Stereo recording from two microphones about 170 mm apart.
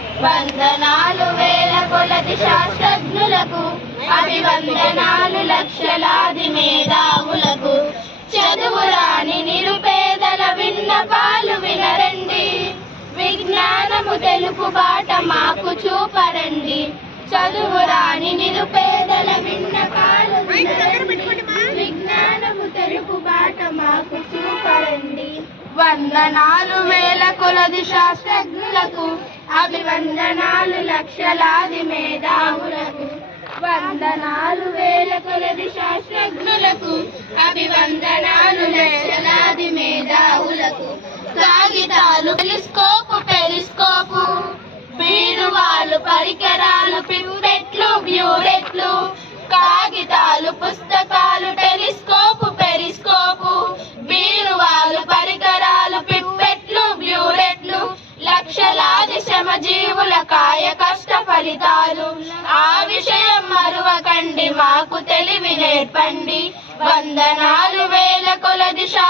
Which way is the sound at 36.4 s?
70° right (ahead or behind).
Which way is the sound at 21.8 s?
75° left (ahead or behind).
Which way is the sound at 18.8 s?
15° left (ahead or behind).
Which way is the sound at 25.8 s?
15° left (ahead or behind).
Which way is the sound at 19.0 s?
35° left (ahead or behind).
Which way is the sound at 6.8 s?
5° right (ahead or behind).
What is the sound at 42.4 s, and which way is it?
Child singing, 15° right (ahead or behind).